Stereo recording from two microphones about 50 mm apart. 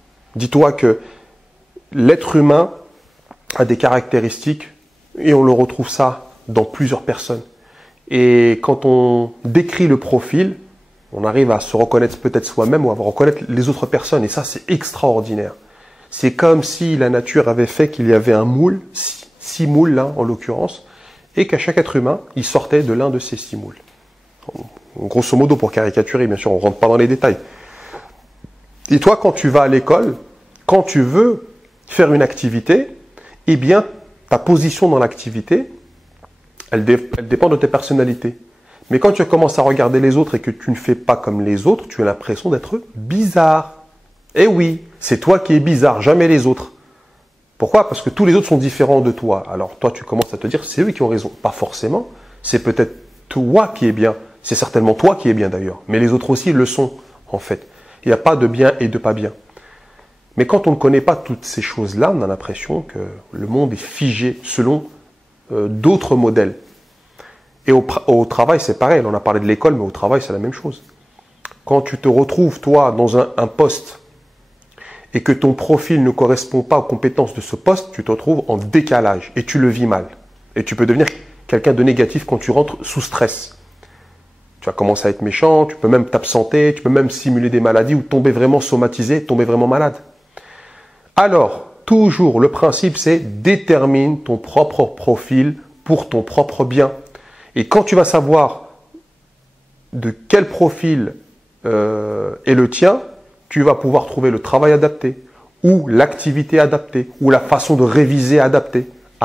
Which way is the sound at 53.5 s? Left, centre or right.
Centre.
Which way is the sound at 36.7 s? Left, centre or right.
Centre.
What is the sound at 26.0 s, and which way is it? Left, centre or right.
Speech, centre.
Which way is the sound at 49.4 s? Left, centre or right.
Centre.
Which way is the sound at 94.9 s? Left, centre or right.
Centre.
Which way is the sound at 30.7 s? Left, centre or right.
Centre.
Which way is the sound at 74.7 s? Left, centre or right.
Centre.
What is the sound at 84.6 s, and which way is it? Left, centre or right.
Speech, centre.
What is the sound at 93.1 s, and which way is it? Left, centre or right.
Speech, centre.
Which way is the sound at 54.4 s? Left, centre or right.
Right.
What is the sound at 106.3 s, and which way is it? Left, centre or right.
Speech, centre.